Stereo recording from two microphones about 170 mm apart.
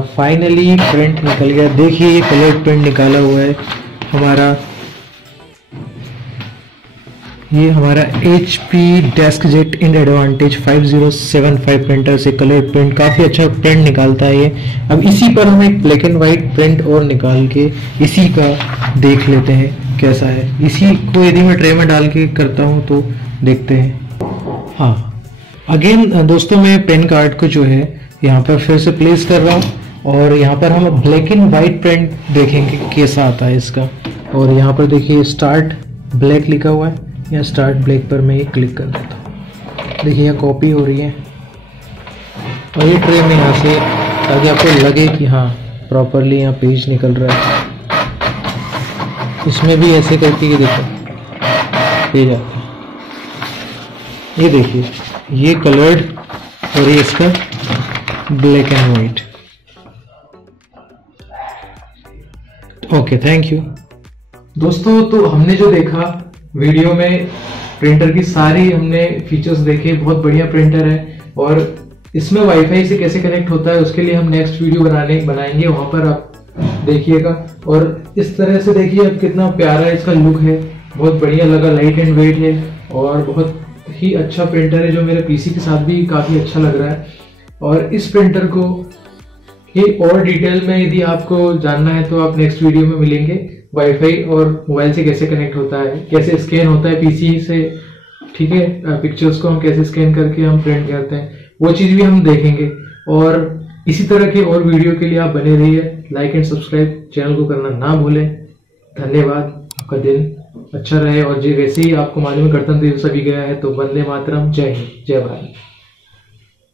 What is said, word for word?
Finally print निकल गया। देखिए ये कलर प्रिंट निकाला हुआ है हमारा। ये हमारा एच पी डेस्कजेट इन advantage five zero seven five printer से कलर प्रिंट काफ़ी अच्छा प्रिंट निकालता है ये। अब इसी पर हम एक ब्लैक एंड वाइट प्रिंट और निकाल के इसी का देख लेते हैं कैसा है। इसी को यदि मैं ट्रे में डाल के करता हूँ तो देखते हैं। हाँ, अगेन दोस्तों मैं पेन कार्ड को जो है यहाँ पर फिर से प्लेस कर रहा हूँ और यहाँ पर हम ब्लैक एंड वाइट प्रिंट देखेंगे कैसा आता है इसका। और यहाँ पर देखिए स्टार्ट ब्लैक लिखा हुआ है, या स्टार्ट ब्लैक पर मैं ये क्लिक कर देता हूँ। देखिए यहाँ कॉपी हो रही है और ये ट्रे में यहाँ से, ताकि आपको लगे कि हाँ प्रॉपरली यहाँ पेज निकल रहा है। इसमें भी ऐसे करके ये देखो पेज आता है। ये देखिए ये कलर्ड और ये इसका black and white. Okay, thank you दोस्तों। तो हमने जो देखा वीडियो में प्रिंटर की सारी हमने फीचर्स देखे। बहुत बढ़िया प्रिंटर है और इसमें वाईफाई से कैसे कनेक्ट होता है उसके लिए हम नेक्स्ट वीडियो बनाने बनाएंगे, वहां पर आप देखिएगा। और इस तरह से देखिए अब कितना प्यारा इसका लुक है, बहुत बढ़िया लगा। लाइट एंड वेट है और बहुत ही अच्छा प्रिंटर है जो मेरे पीसी के साथ भी काफी अच्छा लग रहा है। और इस प्रिंटर को ये और डिटेल में यदि आपको जानना है तो आप नेक्स्ट वीडियो में मिलेंगे। वाईफाई और मोबाइल से कैसे कनेक्ट होता है, कैसे स्कैन होता है पीसी से, ठीक है, पिक्चर्स को हम कैसे स्कैन करके हम प्रिंट करते हैं, वो चीज भी हम देखेंगे। और इसी तरह के और वीडियो के लिए आप बने रहिए। लाइक एंड सब्सक्राइब चैनल को करना ना भूलें। धन्यवाद, आपका दिन अच्छा रहे। और जी वैसे ही आपको मालूम है गणतंत्र दिवस अभी गया है, तो वंदे मातरम, जय हिंद, जय भारत।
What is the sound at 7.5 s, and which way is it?
A man's voice, 60° right (ahead or behind).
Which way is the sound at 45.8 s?
20° right (ahead or behind).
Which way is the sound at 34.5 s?
25° right (ahead or behind).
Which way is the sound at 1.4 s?
45° right (ahead or behind).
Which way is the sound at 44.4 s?
30° right (ahead or behind).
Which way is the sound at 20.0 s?
65° right (ahead or behind).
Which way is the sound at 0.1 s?
30° right (ahead or behind).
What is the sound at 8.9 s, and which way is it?
A man's voice, 75° right (ahead or behind).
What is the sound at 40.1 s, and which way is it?
Speech, 20° right (ahead or behind).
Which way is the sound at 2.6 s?
60° right (ahead or behind).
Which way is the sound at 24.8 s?
45° right (ahead or behind).